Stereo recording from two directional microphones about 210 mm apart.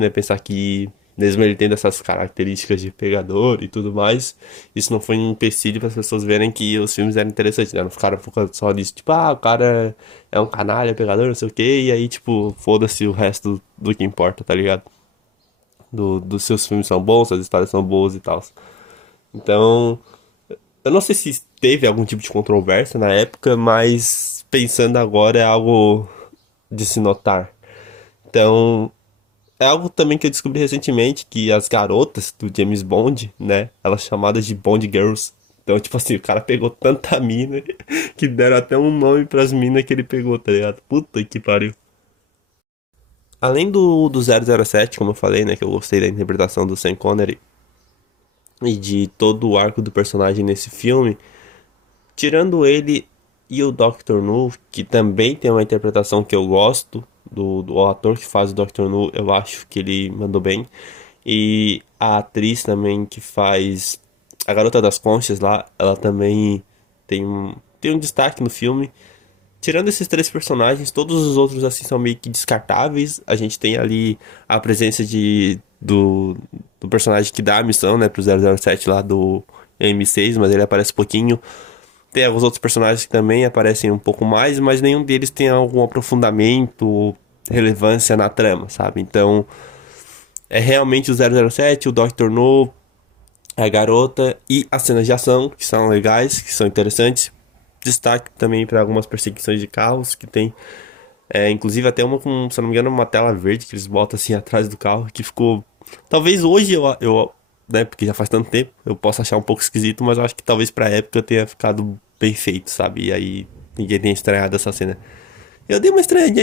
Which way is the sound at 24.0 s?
40° left (ahead or behind).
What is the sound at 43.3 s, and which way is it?
Speech, 30° left (ahead or behind).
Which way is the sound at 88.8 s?
45° left (ahead or behind).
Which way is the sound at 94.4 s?
50° left (ahead or behind).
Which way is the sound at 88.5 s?
35° left (ahead or behind).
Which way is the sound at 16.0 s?
35° left (ahead or behind).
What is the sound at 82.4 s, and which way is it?
Speech, 35° left (ahead or behind).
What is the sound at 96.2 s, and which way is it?
Speech, 35° left (ahead or behind).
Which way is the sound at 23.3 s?
25° left (ahead or behind).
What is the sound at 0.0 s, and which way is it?
Speech, 35° left (ahead or behind).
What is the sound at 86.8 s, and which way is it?
Speech, 55° left (ahead or behind).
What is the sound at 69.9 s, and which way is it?
Speech, 35° left (ahead or behind).